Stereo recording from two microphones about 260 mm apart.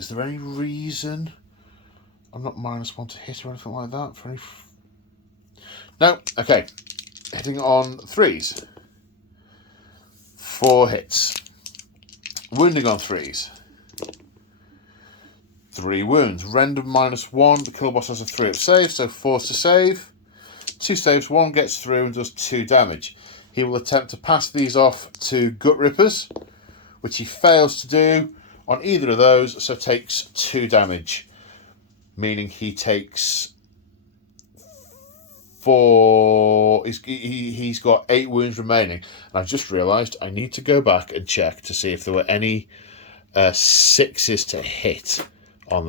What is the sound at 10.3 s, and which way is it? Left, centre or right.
Speech, centre.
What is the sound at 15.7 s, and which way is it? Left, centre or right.
Speech, left.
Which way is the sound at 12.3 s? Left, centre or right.
Left.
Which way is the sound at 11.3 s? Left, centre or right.
Left.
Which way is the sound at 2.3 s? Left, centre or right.
Centre.